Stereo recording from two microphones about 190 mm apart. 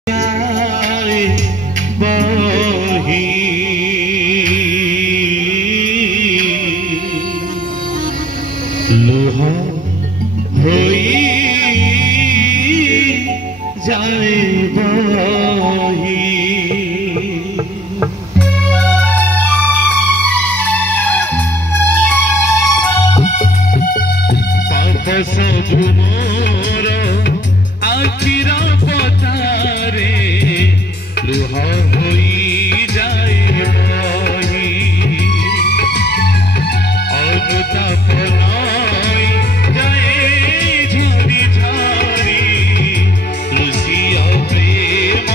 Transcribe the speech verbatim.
लोहा होई जाए बाही पाप सबु मोर आखिर पतारे लोहा होई जाए बाही अनुताप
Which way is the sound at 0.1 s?
40° right (ahead or behind).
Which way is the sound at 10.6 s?
40° right (ahead or behind).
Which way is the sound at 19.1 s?
10° right (ahead or behind).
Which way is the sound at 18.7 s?
5° left (ahead or behind).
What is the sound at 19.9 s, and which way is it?
Music, 5° left (ahead or behind).